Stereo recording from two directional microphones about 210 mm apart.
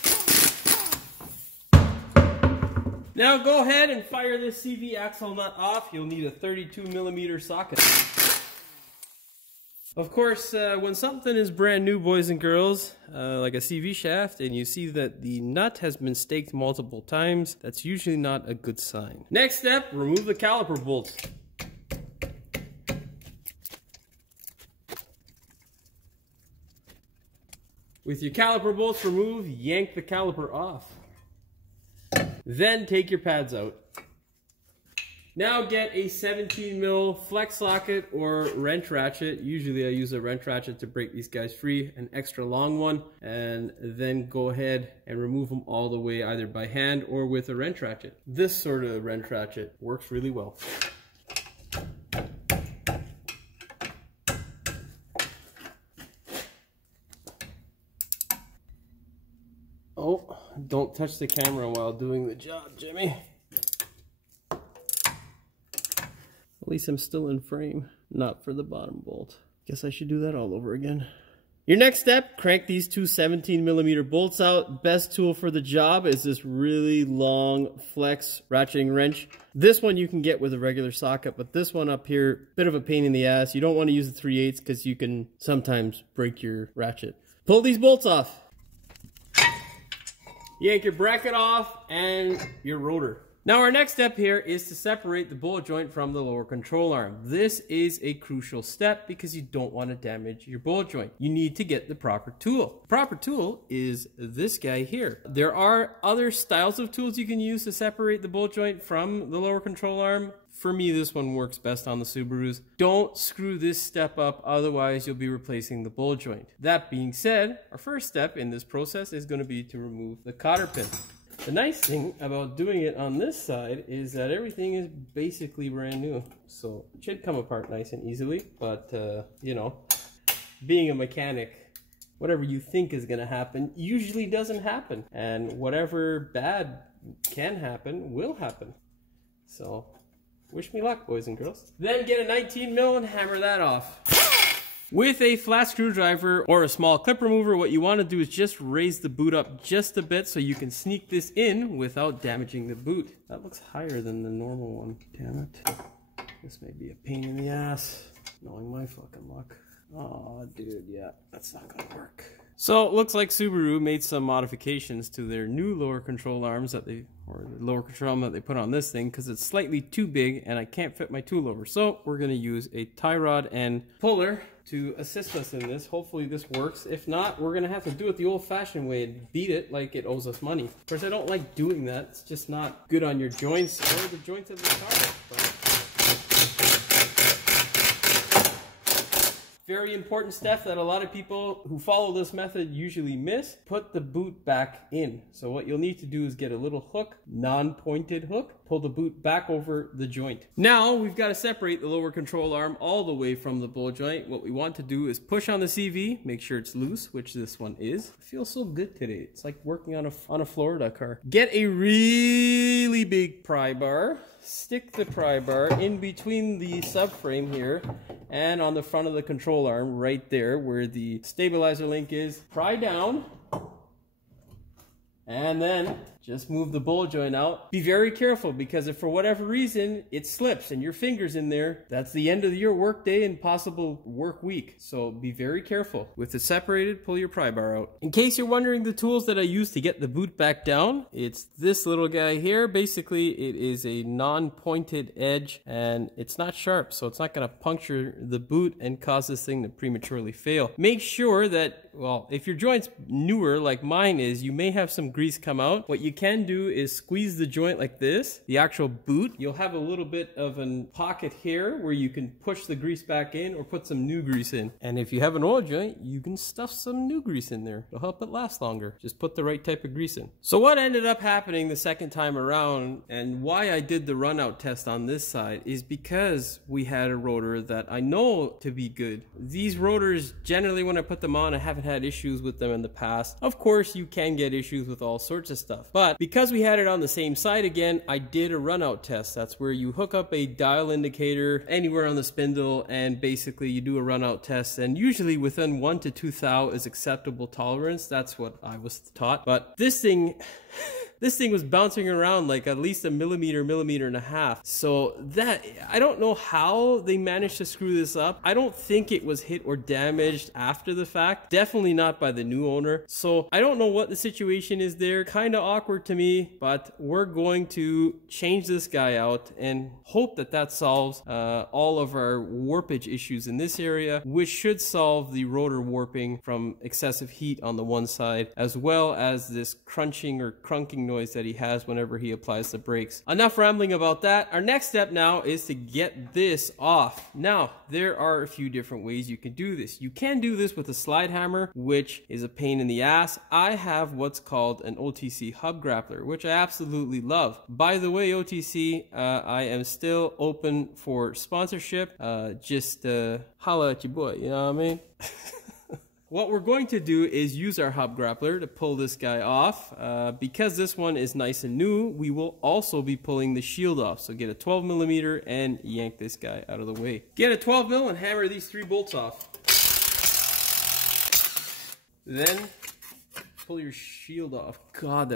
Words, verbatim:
Now go ahead and fire this C V axle nut off. You'll need a thirty-two millimeter socket. Of course, uh, when something is brand new, boys and girls, uh, like a C V shaft, and you see that the nut has been staked multiple times, that's usually not a good sign. Next step, remove the caliper bolts. With your caliper bolts removed, yank the caliper off. Then take your pads out. Now get a seventeen mil flex socket or wrench ratchet. Usually I use a wrench ratchet to break these guys free, an extra long one, and then go ahead and remove them all the way either by hand or with a wrench ratchet. This sort of wrench ratchet works really well. Oh, don't touch the camera while doing the job, Jimmy. At least I'm still in frame, not for the bottom bolt. Guess I should do that all over again. Your next step, crank these two seventeen millimeter bolts out. Best tool for the job is this really long flex ratcheting wrench. This one you can get with a regular socket, but this one up here, bit of a pain in the ass. You don't want to use the three eighths because you can sometimes break your ratchet. Pull these bolts off. Yank your bracket off and your rotor. Now our next step here is to separate the bullet joint from the lower control arm. This is a crucial step because you don't want to damage your bullet joint. You need to get the proper tool. The proper tool is this guy here. There are other styles of tools you can use to separate the bullet joint from the lower control arm. For me, this one works best on the Subarus. Don't screw this step up, otherwise you'll be replacing the bullet joint. That being said, our first step in this process is going to be to remove the cotter pin. The nice thing about doing it on this side is that everything is basically brand new. So it should come apart nice and easily, but uh, you know, being a mechanic, whatever you think is gonna happen usually doesn't happen. And whatever bad can happen will happen. So wish me luck, boys and girls. Then get a nineteen mil and hammer that off. With a flat screwdriver or a small clip remover, what you want to do is just raise the boot up just a bit so you can sneak this in without damaging the boot. That looks higher than the normal one. Damn it. This may be a pain in the ass. Knowing my fucking luck. Oh, dude, yeah, that's not gonna work. So it looks like Subaru made some modifications to their new lower control arms that they, or the lower control arm that they put on this thing, because it's slightly too big and I can't fit my tool over. So we're gonna use a tie rod and puller to assist us in this. Hopefully this works. If not, we're gonna have to do it the old-fashioned way and beat it like it owes us money. Of course, I don't like doing that. It's just not good on your joints or the joints of the car. But very important step that a lot of people who follow this method usually miss. Put the boot back in. So what you'll need to do is get a little hook, non-pointed hook, pull the boot back over the joint. Now we've got to separate the lower control arm all the way from the bullet joint. What we want to do is push on the C V, make sure it's loose, which is This one is. I feel so good today. It's like working on a, on a Florida car. Get a really big pry bar. Stick the pry bar in between the subframe here and on the front of the control arm right there where the stabilizer link is. Pry down. And then just move the ball joint out. Be very careful, because if for whatever reason it slips and your finger's in there, that's the end of your work day and possible work week. So be very careful. With it separated, pull your pry bar out. In case you're wondering the tools that I use to get the boot back down, it's this little guy here. Basically, it is a non-pointed edge and it's not sharp, so it's not going to puncture the boot and cause this thing to prematurely fail. Make sure that, well, if your joint's newer like mine is, you may have some grease come out. What you can do is squeeze the joint like this, the actual boot. You'll have a little bit of a pocket here where you can push the grease back in or put some new grease in. And if you have an old joint, you can stuff some new grease in there. It'll help it last longer. Just put the right type of grease in. So what ended up happening the second time around, and why I did the run out test on this side, is because we had a rotor that I know to be good. These rotors, generally when I put them on, I haven't had issues with them in the past. Of course, you can get issues with all sorts of stuff. But because we had it on the same side again, I did a run out test. That's where you hook up a dial indicator anywhere on the spindle and basically you do a run out test, and usually within one to two thou is acceptable tolerance. That's what I was taught. But this thing This thing was bouncing around like at least a millimeter, millimeter and a half. So that, I don't know how they managed to screw this up. I don't think it was hit or damaged after the fact. Definitely not by the new owner. So I don't know what the situation is there. Kind of awkward to me, but we're going to change this guy out and hope that that solves uh, all of our warpage issues in this area, which should solve the rotor warping from excessive heat on the one side, as well as this crunching or crunking noise that he has whenever he applies the brakes. Enough rambling about that. Our next step now is to get this off. Now, there are a few different ways you can do this. You can do this with a slide hammer, which is a pain in the ass. I have what's called an O T C hub grappler, which I absolutely love. By the way, O T C, uh, I am still open for sponsorship. Uh, just uh, holla at your boy, you know what I mean? What we're going to do is use our hub grappler to pull this guy off. Uh, because this one is nice and new, we will also be pulling the shield off. So get a twelve millimeter and yank this guy out of the way. Get a twelve mil and hammer these three bolts off. Then pull your shield off. God, that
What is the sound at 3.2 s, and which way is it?
Speech, 45° left (ahead or behind).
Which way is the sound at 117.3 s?
45° left (ahead or behind).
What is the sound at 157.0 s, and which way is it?
A man's voice, 40° left (ahead or behind).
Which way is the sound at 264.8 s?
20° left (ahead or behind).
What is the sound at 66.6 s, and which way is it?
Speech, 40° right (ahead or behind).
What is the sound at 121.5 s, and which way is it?
Speech, 35° left (ahead or behind).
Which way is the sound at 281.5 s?
30° left (ahead or behind).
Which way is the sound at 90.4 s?
40° right (ahead or behind).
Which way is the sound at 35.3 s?
50° right (ahead or behind).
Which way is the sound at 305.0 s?
35° left (ahead or behind).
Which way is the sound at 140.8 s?
40° left (ahead or behind).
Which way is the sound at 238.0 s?
20° left (ahead or behind).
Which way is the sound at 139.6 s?
35° left (ahead or behind).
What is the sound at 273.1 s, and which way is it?
A man's voice, 50° left (ahead or behind).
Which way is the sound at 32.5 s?
35° right (ahead or behind).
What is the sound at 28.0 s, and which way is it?
A man's voice, 50° right (ahead or behind).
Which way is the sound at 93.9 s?
45° left (ahead or behind).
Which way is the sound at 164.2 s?
30° left (ahead or behind).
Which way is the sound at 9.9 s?
50° left (ahead or behind).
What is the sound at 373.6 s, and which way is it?
Speech, 50° left (ahead or behind).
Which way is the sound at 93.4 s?
45° left (ahead or behind).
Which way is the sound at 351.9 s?
35° left (ahead or behind).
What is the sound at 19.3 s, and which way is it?
Speech, 45° right (ahead or behind).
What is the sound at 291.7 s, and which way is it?
Speech, 50° left (ahead or behind).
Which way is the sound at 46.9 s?
50° right (ahead or behind).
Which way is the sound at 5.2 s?
40° left (ahead or behind).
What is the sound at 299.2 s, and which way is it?
A man's voice, 35° left (ahead or behind).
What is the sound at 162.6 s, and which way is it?
A man's voice, 30° left (ahead or behind).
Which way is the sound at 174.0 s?
50° left (ahead or behind).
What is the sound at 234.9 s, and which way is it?
Speech, 45° left (ahead or behind).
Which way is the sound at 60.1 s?
25° right (ahead or behind).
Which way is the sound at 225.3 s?
30° left (ahead or behind).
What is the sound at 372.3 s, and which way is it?
Speech, 50° left (ahead or behind).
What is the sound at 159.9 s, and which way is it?
Speech, 45° left (ahead or behind).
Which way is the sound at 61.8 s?
25° right (ahead or behind).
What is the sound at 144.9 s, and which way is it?
A man's voice, 40° left (ahead or behind).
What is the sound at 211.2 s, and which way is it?
Speech, 50° left (ahead or behind).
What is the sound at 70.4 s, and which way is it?
Speech, 40° right (ahead or behind).